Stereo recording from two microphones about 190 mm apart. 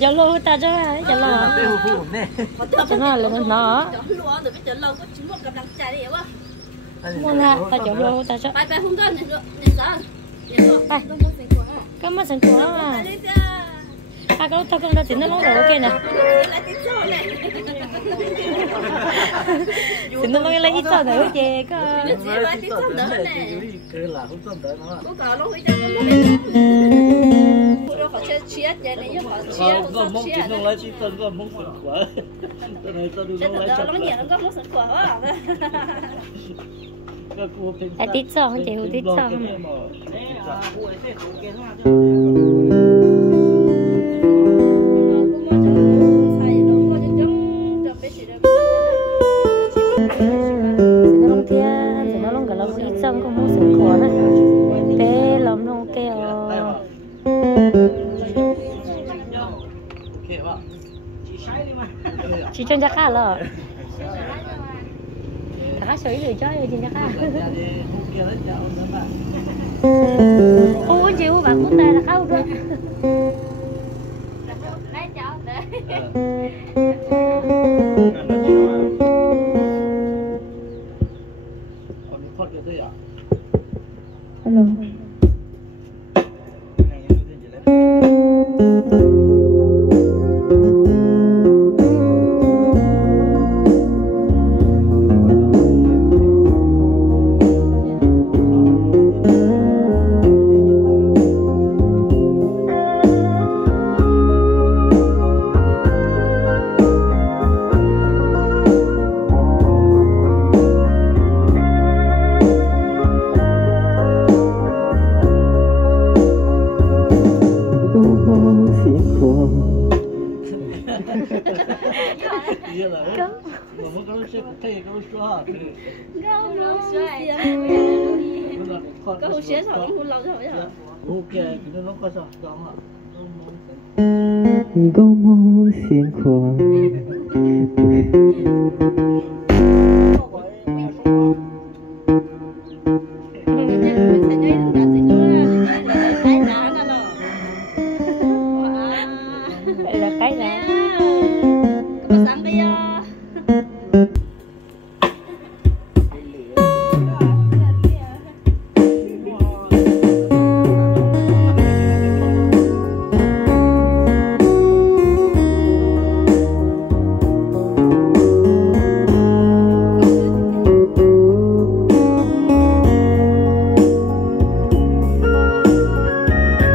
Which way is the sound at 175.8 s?
25° right (ahead or behind).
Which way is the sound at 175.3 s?
40° right (ahead or behind).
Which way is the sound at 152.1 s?
70° right (ahead or behind).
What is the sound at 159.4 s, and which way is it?
Music, 10° right (ahead or behind).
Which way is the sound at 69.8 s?
30° right (ahead or behind).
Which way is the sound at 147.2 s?
45° right (ahead or behind).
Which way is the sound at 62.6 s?
25° right (ahead or behind).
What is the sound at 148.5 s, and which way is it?
Music, 65° right (ahead or behind).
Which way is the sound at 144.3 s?
65° right (ahead or behind).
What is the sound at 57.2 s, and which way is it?
Music, 30° right (ahead or behind).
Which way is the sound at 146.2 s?
65° right (ahead or behind).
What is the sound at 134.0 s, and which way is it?
Guitar, 25° right (ahead or behind).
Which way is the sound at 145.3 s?
75° right (ahead or behind).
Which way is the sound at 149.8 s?
25° right (ahead or behind).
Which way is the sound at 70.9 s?
40° right (ahead or behind).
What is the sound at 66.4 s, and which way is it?
Speech, 50° right (ahead or behind).